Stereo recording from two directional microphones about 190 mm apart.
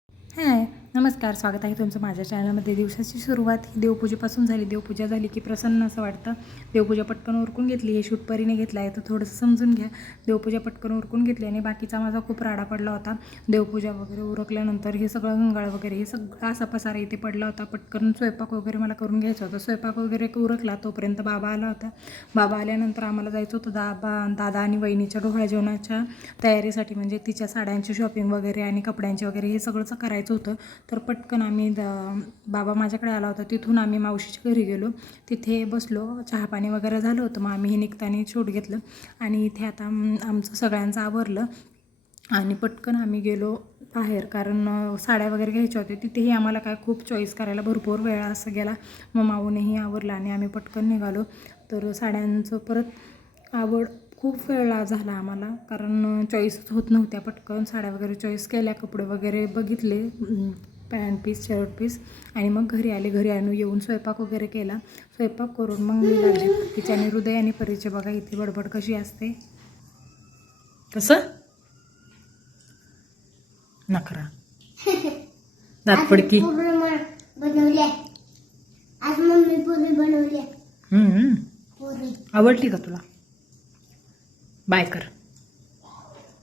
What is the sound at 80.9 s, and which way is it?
Speech, 10° right (ahead or behind).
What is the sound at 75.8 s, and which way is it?
Speech, 10° right (ahead or behind).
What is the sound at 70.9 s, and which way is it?
Speech, centre (ahead or behind).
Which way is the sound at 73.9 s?
Centre (ahead or behind).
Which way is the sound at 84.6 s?
5° right (ahead or behind).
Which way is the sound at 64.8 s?
15° left (ahead or behind).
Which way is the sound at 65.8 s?
20° left (ahead or behind).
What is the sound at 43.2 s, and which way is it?
A woman's voice, 15° left (ahead or behind).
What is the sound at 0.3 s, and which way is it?
A woman's voice, 20° left (ahead or behind).